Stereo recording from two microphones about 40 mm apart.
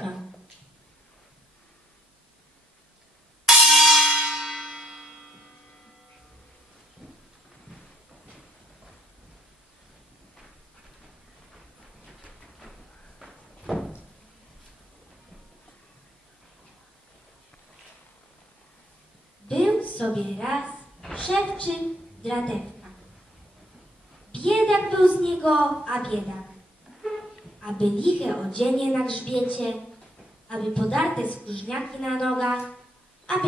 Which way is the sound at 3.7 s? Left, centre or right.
Centre.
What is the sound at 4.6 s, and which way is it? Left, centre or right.
Church bell, centre.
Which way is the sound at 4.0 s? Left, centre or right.
Right.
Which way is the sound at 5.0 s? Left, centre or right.
Centre.